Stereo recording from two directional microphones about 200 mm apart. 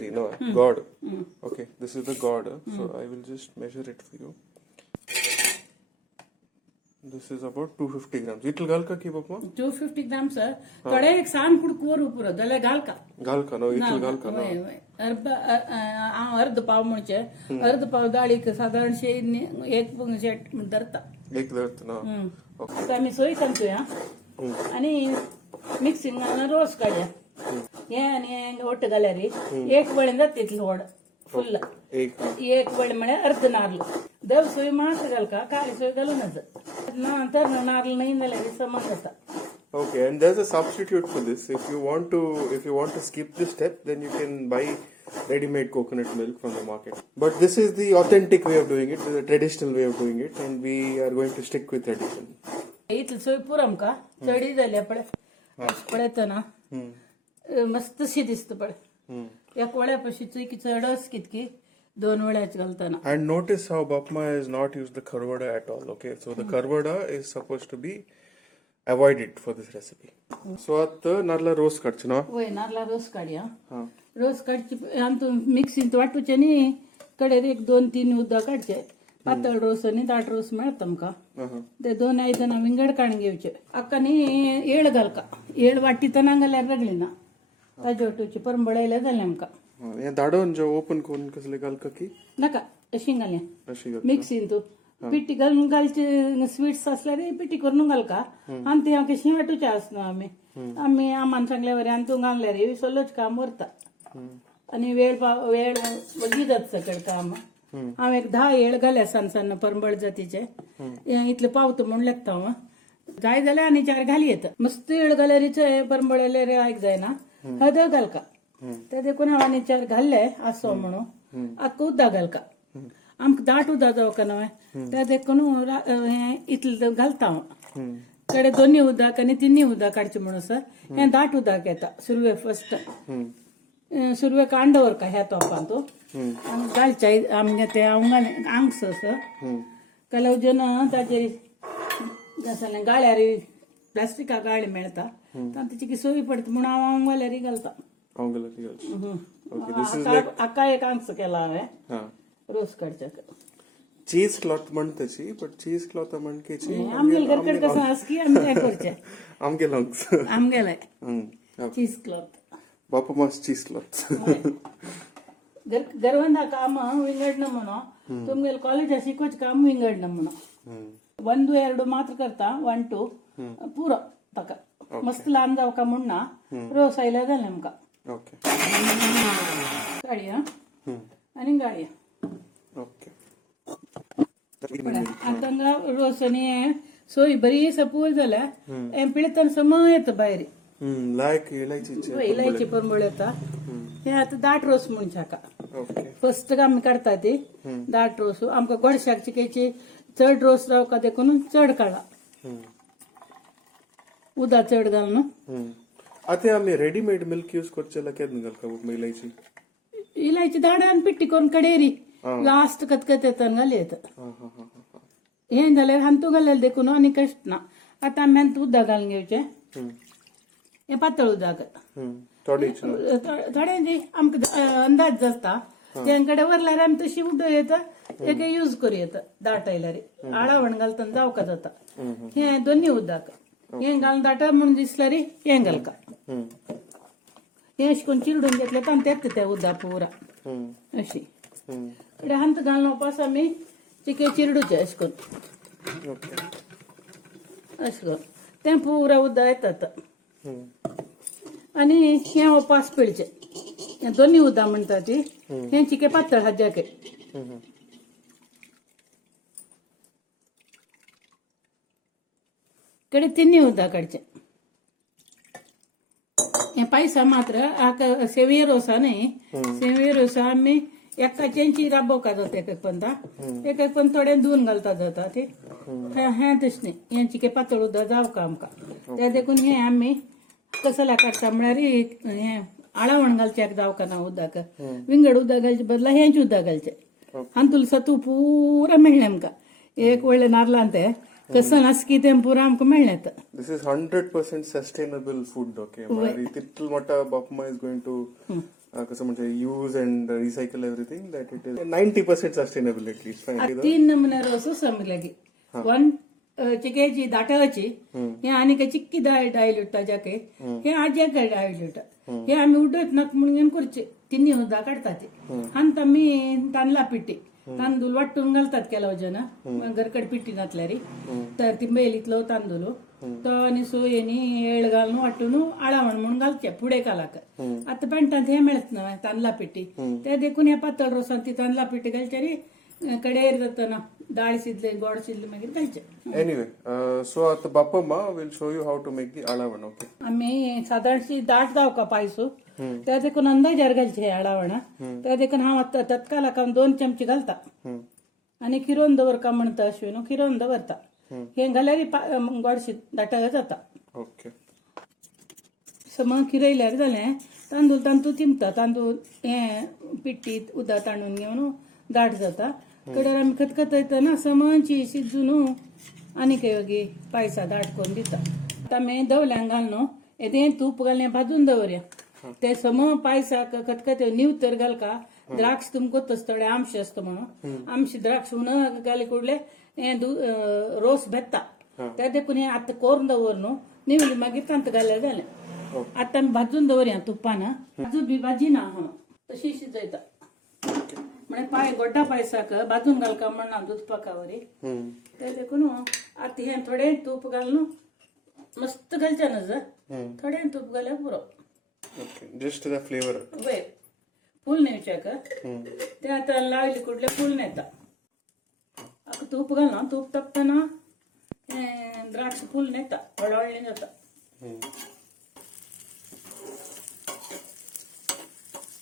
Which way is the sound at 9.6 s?
60° left (ahead or behind).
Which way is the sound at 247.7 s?
40° left (ahead or behind).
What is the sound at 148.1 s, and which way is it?
Speech, 10° left (ahead or behind).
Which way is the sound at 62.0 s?
65° left (ahead or behind).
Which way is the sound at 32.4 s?
40° left (ahead or behind).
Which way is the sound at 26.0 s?
35° left (ahead or behind).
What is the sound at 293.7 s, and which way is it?
Speech, 10° left (ahead or behind).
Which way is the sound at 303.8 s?
50° left (ahead or behind).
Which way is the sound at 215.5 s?
60° left (ahead or behind).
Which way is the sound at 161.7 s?
50° left (ahead or behind).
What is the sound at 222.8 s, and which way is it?
A woman's voice, 65° left (ahead or behind).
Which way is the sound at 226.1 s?
50° left (ahead or behind).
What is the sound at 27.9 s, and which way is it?
A woman's voice, 30° left (ahead or behind).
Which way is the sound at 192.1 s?
50° left (ahead or behind).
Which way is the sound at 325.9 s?
55° left (ahead or behind).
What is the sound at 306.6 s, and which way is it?
Speech, 50° left (ahead or behind).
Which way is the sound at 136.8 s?
60° left (ahead or behind).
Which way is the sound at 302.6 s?
10° left (ahead or behind).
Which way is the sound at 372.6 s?
50° left (ahead or behind).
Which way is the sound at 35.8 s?
40° left (ahead or behind).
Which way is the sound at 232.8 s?
45° left (ahead or behind).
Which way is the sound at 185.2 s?
45° left (ahead or behind).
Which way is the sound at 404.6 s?
60° left (ahead or behind).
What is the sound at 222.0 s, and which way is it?
Speech, 10° left (ahead or behind).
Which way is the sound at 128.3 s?
60° left (ahead or behind).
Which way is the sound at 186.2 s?
45° left (ahead or behind).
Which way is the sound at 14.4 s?
65° left (ahead or behind).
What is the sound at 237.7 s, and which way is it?
A woman's voice, 45° left (ahead or behind).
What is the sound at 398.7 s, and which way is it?
Speech, 60° left (ahead or behind).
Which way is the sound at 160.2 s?
55° left (ahead or behind).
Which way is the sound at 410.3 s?
70° left (ahead or behind).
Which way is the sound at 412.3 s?
65° left (ahead or behind).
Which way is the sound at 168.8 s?
35° left (ahead or behind).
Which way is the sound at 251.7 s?
45° left (ahead or behind).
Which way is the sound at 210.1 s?
60° left (ahead or behind).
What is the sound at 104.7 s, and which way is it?
A woman's voice, 35° left (ahead or behind).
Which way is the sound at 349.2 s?
35° left (ahead or behind).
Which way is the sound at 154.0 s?
15° left (ahead or behind).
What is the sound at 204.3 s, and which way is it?
A woman's voice, 60° left (ahead or behind).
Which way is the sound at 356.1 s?
40° left (ahead or behind).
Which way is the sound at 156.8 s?
30° left (ahead or behind).